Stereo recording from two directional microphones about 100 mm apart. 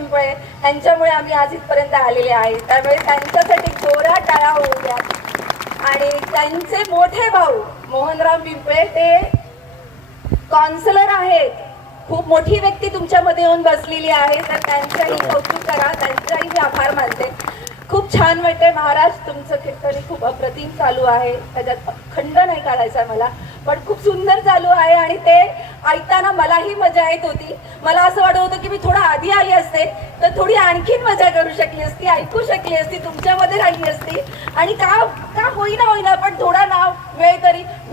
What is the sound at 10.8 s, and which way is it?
A woman's voice, 55° left (ahead or behind).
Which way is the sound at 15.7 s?
50° left (ahead or behind).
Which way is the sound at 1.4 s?
35° left (ahead or behind).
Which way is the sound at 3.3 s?
50° left (ahead or behind).